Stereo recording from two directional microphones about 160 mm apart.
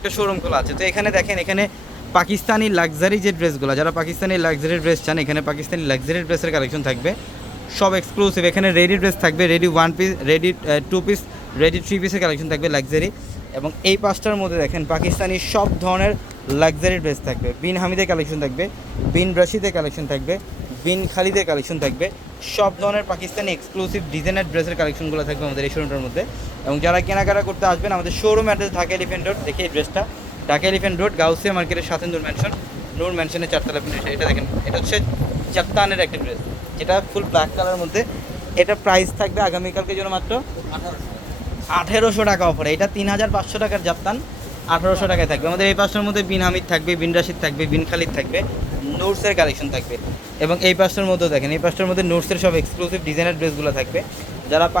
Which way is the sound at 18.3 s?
15° right (ahead or behind).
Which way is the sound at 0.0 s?
5° left (ahead or behind).